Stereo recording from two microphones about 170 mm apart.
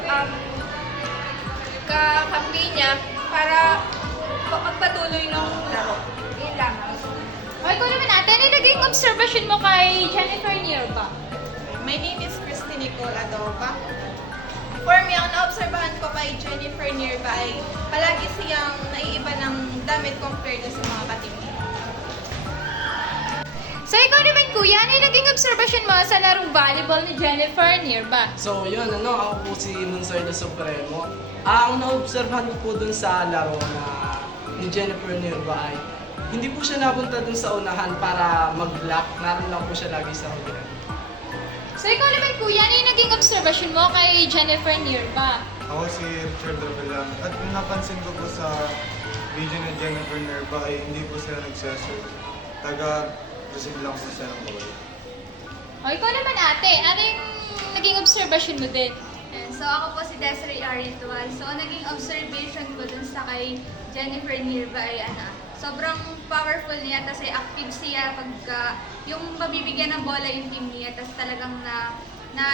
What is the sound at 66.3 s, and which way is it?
A woman's voice, 20° left (ahead or behind).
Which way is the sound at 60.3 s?
20° left (ahead or behind).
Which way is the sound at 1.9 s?
5° right (ahead or behind).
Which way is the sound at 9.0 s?
10° right (ahead or behind).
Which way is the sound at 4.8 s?
10° right (ahead or behind).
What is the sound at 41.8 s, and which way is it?
A woman's voice, 20° right (ahead or behind).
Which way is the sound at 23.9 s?
15° right (ahead or behind).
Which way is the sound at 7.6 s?
20° right (ahead or behind).